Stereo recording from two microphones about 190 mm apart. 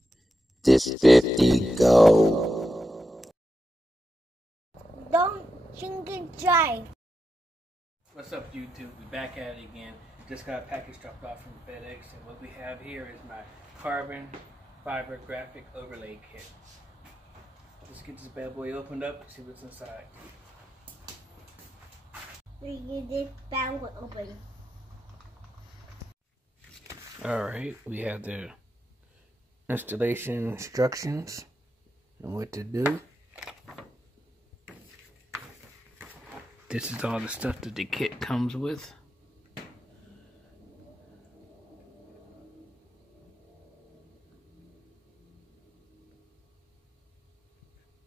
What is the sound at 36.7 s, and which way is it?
Speech, 5° right (ahead or behind).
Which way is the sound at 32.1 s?
15° right (ahead or behind).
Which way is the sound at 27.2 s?
5° right (ahead or behind).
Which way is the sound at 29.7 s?
10° right (ahead or behind).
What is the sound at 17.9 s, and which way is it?
Speech, 10° right (ahead or behind).